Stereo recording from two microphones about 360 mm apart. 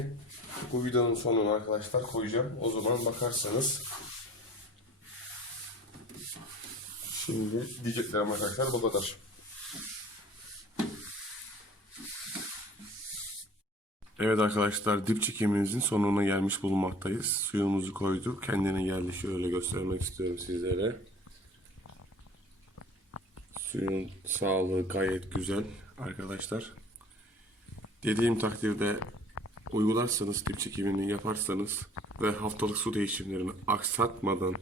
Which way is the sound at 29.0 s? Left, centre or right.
Left.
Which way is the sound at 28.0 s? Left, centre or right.
Centre.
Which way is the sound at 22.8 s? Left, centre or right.
Left.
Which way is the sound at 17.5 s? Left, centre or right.
Centre.